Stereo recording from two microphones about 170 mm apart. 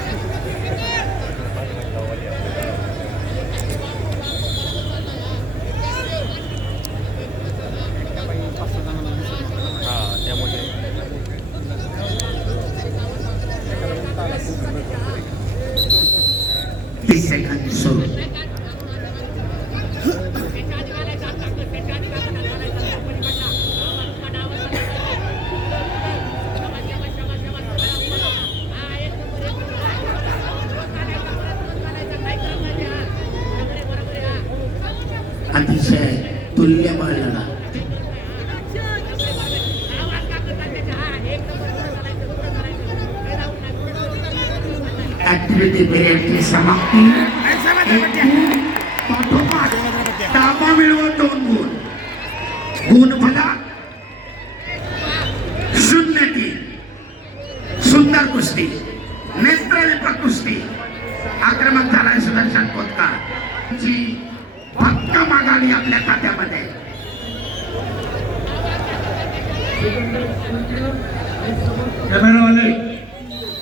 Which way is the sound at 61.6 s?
20° left (ahead or behind).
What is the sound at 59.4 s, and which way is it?
A man's voice, 20° left (ahead or behind).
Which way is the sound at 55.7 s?
20° left (ahead or behind).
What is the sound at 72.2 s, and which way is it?
Quack, 20° left (ahead or behind).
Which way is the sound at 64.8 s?
20° left (ahead or behind).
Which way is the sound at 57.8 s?
20° left (ahead or behind).